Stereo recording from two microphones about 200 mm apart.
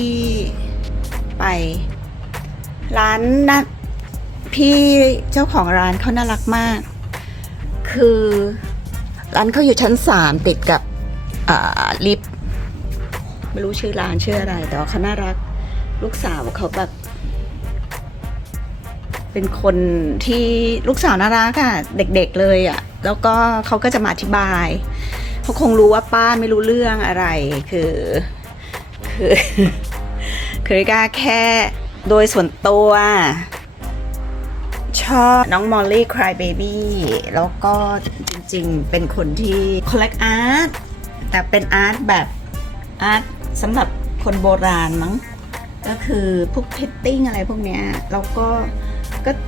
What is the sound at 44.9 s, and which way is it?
Speech, 15° right (ahead or behind).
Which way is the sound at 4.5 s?
10° left (ahead or behind).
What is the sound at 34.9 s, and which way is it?
Music, 10° left (ahead or behind).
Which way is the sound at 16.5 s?
Centre (ahead or behind).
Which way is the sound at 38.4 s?
15° right (ahead or behind).